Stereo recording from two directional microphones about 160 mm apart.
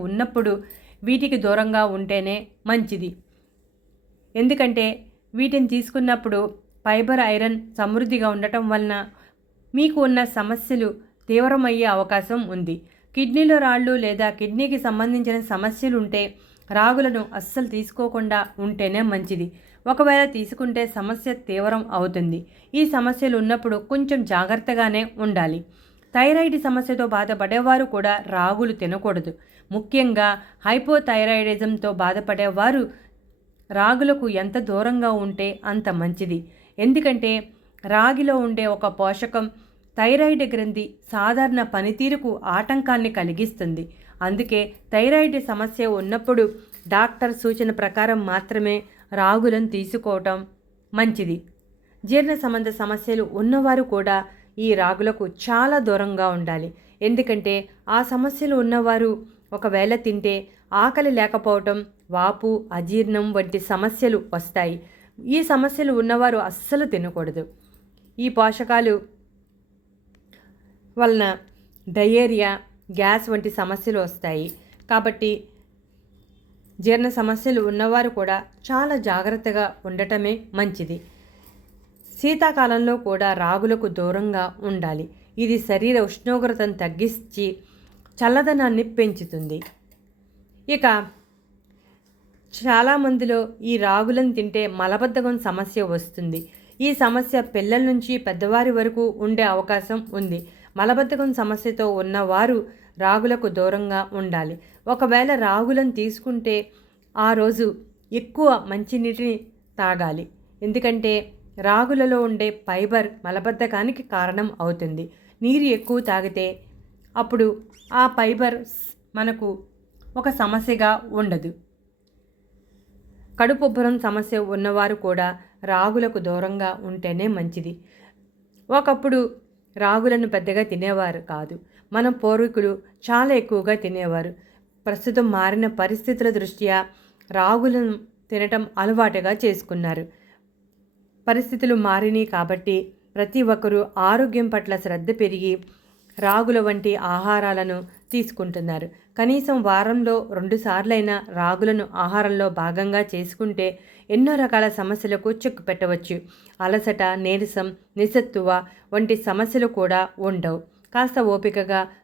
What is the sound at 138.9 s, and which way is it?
A woman's voice, 15° right (ahead or behind).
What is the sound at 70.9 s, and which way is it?
A woman's voice, 20° right (ahead or behind).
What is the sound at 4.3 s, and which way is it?
A woman's voice, 10° right (ahead or behind).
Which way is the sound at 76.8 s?
15° right (ahead or behind).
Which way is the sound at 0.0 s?
5° right (ahead or behind).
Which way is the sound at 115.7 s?
15° right (ahead or behind).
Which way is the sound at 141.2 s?
15° right (ahead or behind).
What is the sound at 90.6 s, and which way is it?
A woman's voice, 15° right (ahead or behind).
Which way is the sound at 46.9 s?
10° right (ahead or behind).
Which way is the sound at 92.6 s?
15° right (ahead or behind).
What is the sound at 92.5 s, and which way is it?
Speech, 15° right (ahead or behind).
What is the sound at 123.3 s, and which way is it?
A woman's voice, 10° right (ahead or behind).